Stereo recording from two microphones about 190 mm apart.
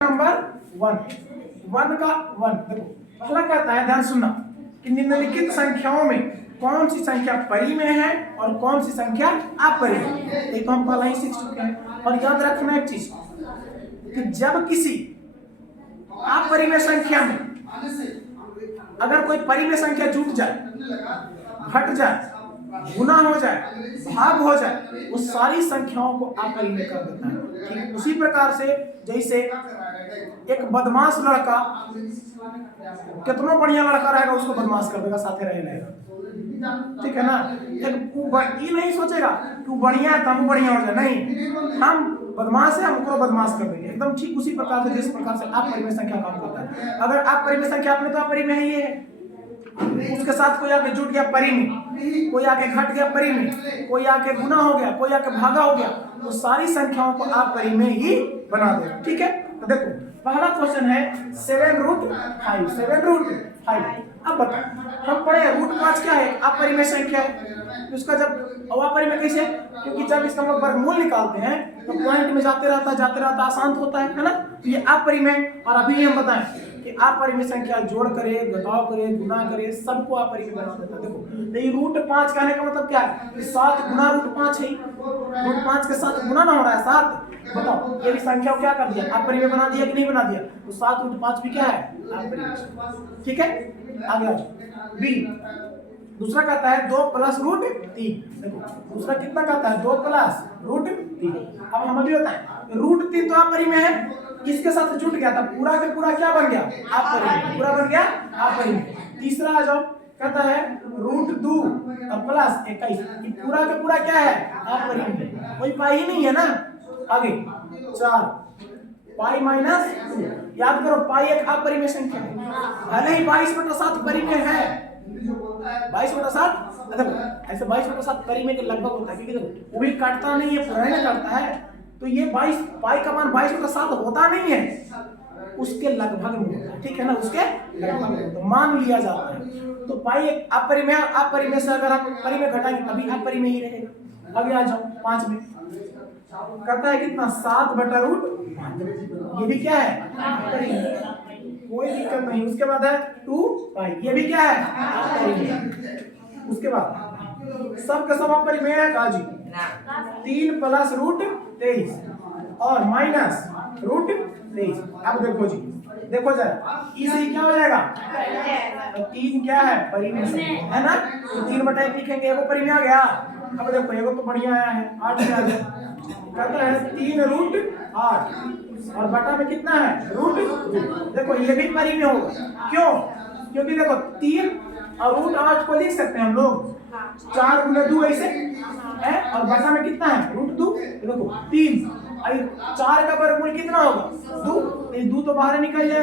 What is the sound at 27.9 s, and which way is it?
A man's voice, 20° right (ahead or behind).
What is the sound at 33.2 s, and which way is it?
A man's voice, 15° right (ahead or behind).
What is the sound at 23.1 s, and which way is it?
A man's voice, 15° right (ahead or behind).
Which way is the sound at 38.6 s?
15° right (ahead or behind).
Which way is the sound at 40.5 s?
15° right (ahead or behind).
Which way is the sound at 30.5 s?
15° right (ahead or behind).